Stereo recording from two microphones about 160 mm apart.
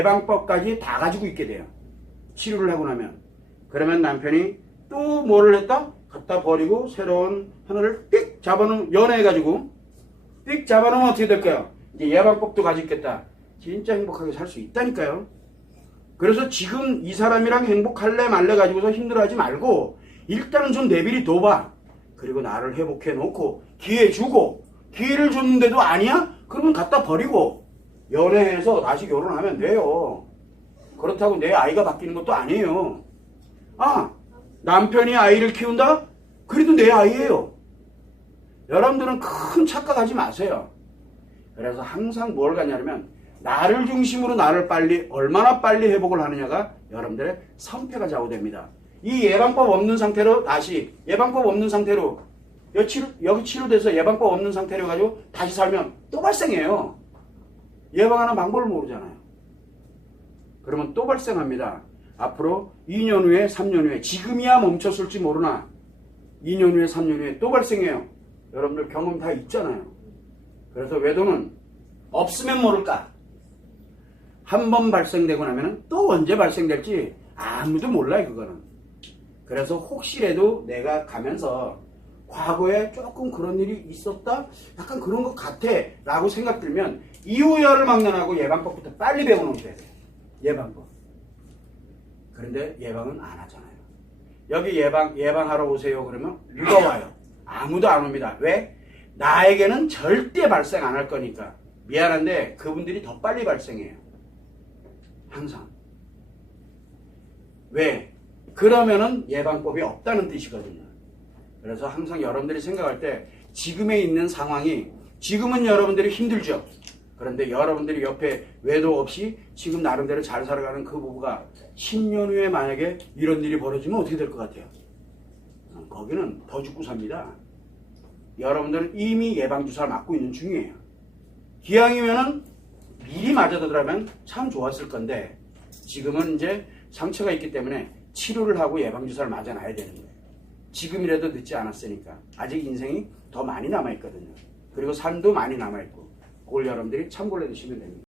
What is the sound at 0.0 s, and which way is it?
Speech, 15° right (ahead or behind).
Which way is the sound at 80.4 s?
Centre (ahead or behind).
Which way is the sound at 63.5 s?
5° left (ahead or behind).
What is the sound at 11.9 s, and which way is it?
Speech, centre (ahead or behind).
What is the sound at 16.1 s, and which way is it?
Speech, 5° right (ahead or behind).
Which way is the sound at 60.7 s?
Centre (ahead or behind).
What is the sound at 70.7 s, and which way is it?
Speech, 15° left (ahead or behind).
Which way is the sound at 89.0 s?
10° right (ahead or behind).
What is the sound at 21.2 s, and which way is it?
Speech, centre (ahead or behind).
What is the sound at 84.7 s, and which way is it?
Speech, 20° left (ahead or behind).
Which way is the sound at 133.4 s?
5° right (ahead or behind).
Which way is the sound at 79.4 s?
10° right (ahead or behind).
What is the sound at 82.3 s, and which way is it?
Speech, 15° left (ahead or behind).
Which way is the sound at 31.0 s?
5° left (ahead or behind).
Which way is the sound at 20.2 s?
5° right (ahead or behind).